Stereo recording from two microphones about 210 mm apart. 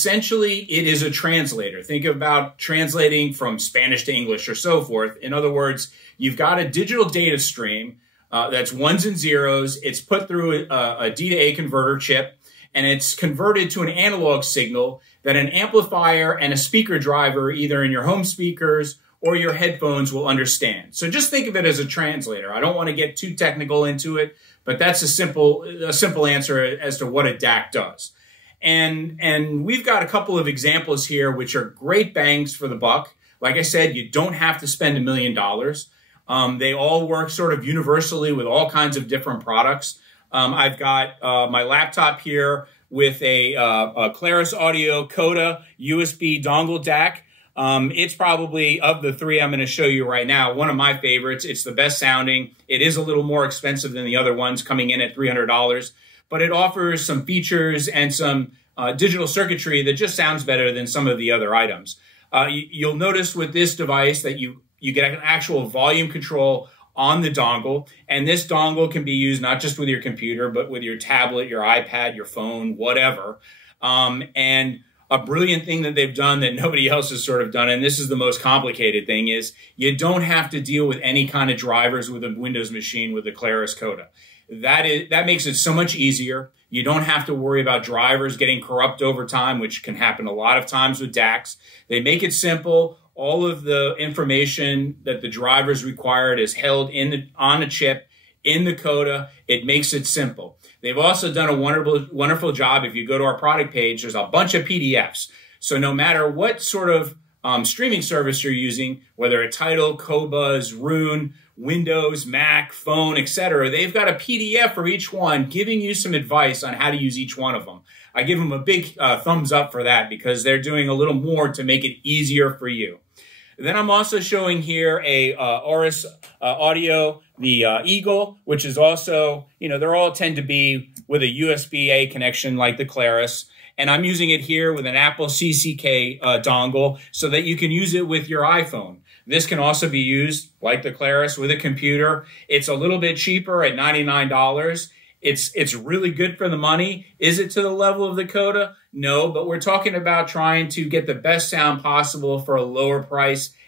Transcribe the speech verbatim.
Essentially, it is a translator. Think about translating from Spanish to English or so forth. In other words, you've got a digital data stream uh, that's ones and zeros. It's put through a, a D to A converter chip, and it's converted to an analog signal that an amplifier and a speaker driver, either in your home speakers or your headphones, will understand. So just think of it as a translator. I don't want to get too technical into it, but that's a simple, a simple answer as to what a D A C does. And, and we've got a couple of examples here which are great bangs for the buck. Like I said, you don't have to spend a million dollars. Um, they all work sort of universally with all kinds of different products. Um, I've got uh, my laptop here with a, uh, a Claris Audio Coda U S B dongle D A C. Um, it's probably, of the three I'm going to show you right now, one of my favorites. It's the best sounding. It is a little more expensive than the other ones, coming in at three hundred dollars. But it offers some features and some uh, digital circuitry that just sounds better than some of the other items. Uh, you, you'll notice with this device that you, you get an actual volume control on the dongle. And this dongle can be used not just with your computer, but with your tablet, your iPad, your phone, whatever. Um, and a brilliant thing that they've done that nobody else has sort of done, and this is the most complicated thing, is you don't have to deal with any kind of drivers with a Windows machine with the Claris Coda. That is, that makes it so much easier. You don't have to worry about drivers getting corrupt over time, which can happen a lot of times with D A Cs. They make it simple. All of the information that the drivers required is held in the, on a chip in the Coda. It makes it simple. They've also done a wonderful, wonderful job. If you go to our product page, there's a bunch of P D Fs. So no matter what sort of um, streaming service you're using, whether it's Tidal, Qobuz, Roon, Windows, Mac, phone, et cetera, they've got a P D F for each one giving you some advice on how to use each one of them. I give them a big uh, thumbs up for that because they're doing a little more to make it easier for you. Then I'm also showing here a uh, Auris uh, Audio, the uh, Eagle, which is also, you know, they're all tend to be with a U S B A connection like the Claris. And I'm using it here with an Apple C C K uh, dongle so that you can use it with your iPhone. This can also be used, like the Claris, with a computer. It's a little bit cheaper at ninety-nine dollars. It's, it's really good for the money. Is it to the level of the Coda? No, but we're talking about trying to get the best sound possible for a lower price,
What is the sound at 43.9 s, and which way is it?
Speech, 30° right (ahead or behind).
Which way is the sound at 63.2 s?
20° right (ahead or behind).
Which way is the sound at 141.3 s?
25° right (ahead or behind).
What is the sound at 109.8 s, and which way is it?
Speech, 20° right (ahead or behind).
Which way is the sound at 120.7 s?
20° right (ahead or behind).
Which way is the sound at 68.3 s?
20° right (ahead or behind).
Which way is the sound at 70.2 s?
Centre (ahead or behind).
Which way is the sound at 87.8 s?
20° right (ahead or behind).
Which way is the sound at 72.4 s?
20° right (ahead or behind).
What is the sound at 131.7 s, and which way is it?
Speech, 35° right (ahead or behind).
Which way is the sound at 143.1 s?
20° right (ahead or behind).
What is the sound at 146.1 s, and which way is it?
Speech, 20° right (ahead or behind).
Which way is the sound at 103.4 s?
20° right (ahead or behind).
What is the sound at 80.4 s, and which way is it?
Speech, 25° right (ahead or behind).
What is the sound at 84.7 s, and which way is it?
Speech, 25° right (ahead or behind).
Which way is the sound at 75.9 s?
20° right (ahead or behind).